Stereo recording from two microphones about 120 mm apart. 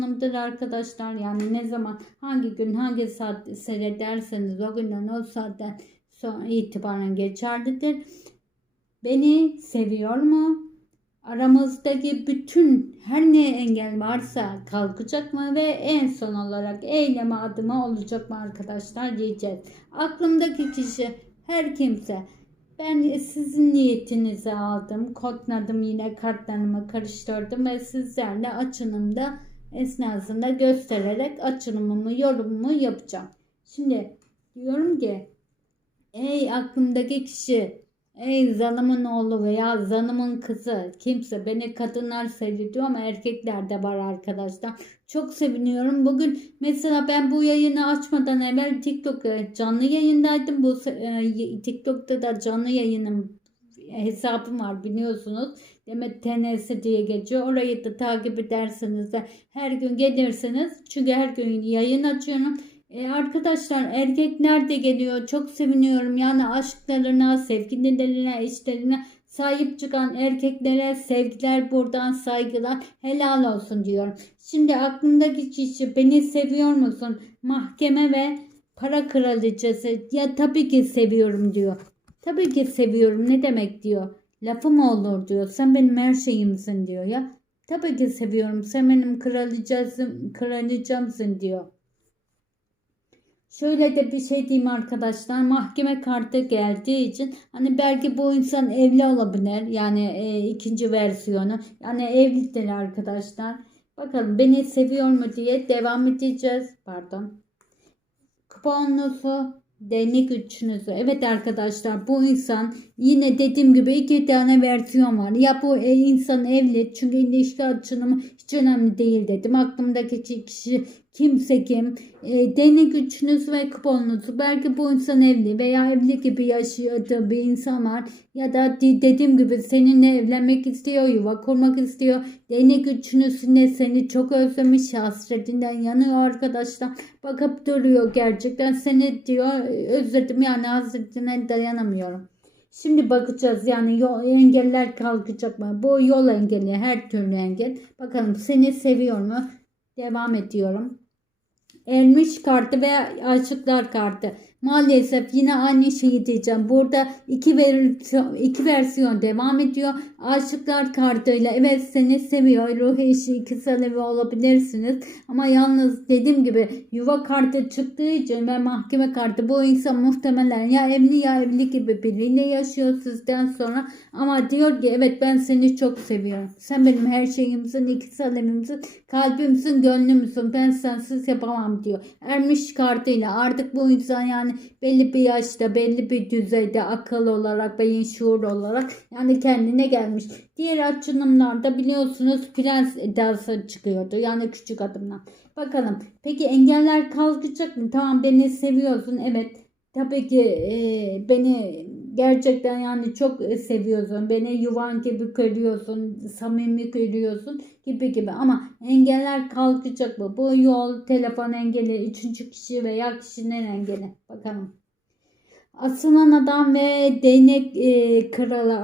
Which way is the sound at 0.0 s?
40° left (ahead or behind).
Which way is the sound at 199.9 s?
35° left (ahead or behind).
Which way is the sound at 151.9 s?
35° left (ahead or behind).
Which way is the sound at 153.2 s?
40° left (ahead or behind).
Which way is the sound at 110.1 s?
45° left (ahead or behind).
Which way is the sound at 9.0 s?
35° left (ahead or behind).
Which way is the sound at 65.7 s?
50° left (ahead or behind).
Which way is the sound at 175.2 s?
35° left (ahead or behind).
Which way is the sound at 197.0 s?
30° left (ahead or behind).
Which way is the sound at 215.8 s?
35° left (ahead or behind).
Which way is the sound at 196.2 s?
30° left (ahead or behind).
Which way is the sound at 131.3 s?
35° left (ahead or behind).